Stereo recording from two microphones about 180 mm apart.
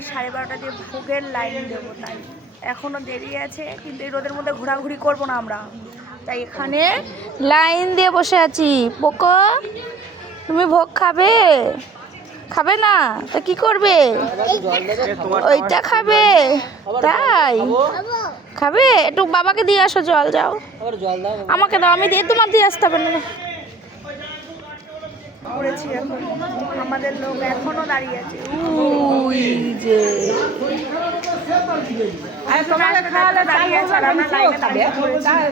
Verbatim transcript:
সাড়ে বারোটা দিয়ে ভোগের লাইন দেবো, তাই এখনও দেরি আছে, কিন্তু এই রোদের মধ্যে ঘোরাঘুরি করবো না আমরা, তাই এখানে লাইন দিয়ে বসে আছি। পোকো তুমি ভোগ খাবে? খাবে না তা কি করবে? ওইটা খাবে? তাই খাবে? একটু বাবাকে দিয়ে আসো জল, যাও আমাকে দাও, আমি দিয়ে তোমার দিয়ে আসতে হবে না। করেছি এখন আমাদের লোক এখনো দাঁড়িয়ে আছে, ওই যে তোমাকে খাওয়ালে দাঁড়িয়ে আছে, আমরা লাইনে দাঁড়িয়ে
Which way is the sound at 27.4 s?
5° left (ahead or behind).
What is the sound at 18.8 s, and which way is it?
Speech, centre (ahead or behind).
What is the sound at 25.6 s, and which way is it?
Speech, 15° left (ahead or behind).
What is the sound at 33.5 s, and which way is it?
Speech, 15° left (ahead or behind).